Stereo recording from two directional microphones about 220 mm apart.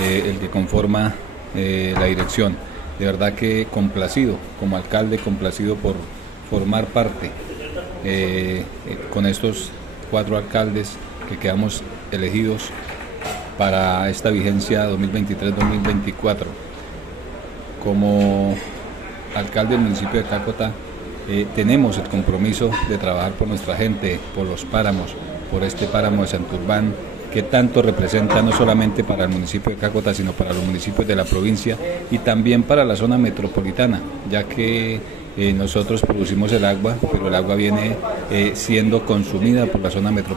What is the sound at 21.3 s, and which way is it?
A man's voice, 25° right (ahead or behind).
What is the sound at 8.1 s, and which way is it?
Speech, 35° right (ahead or behind).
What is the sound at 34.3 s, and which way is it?
A man's voice, 30° right (ahead or behind).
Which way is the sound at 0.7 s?
35° right (ahead or behind).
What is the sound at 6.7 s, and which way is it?
Speech, 30° right (ahead or behind).